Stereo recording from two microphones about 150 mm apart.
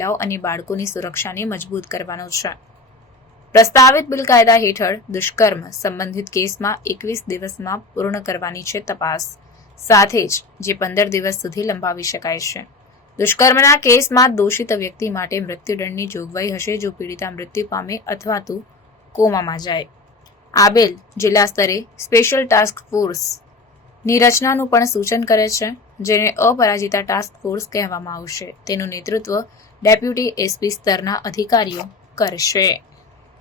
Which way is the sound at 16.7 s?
20° left (ahead or behind).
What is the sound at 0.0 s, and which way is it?
A woman's voice, 20° left (ahead or behind).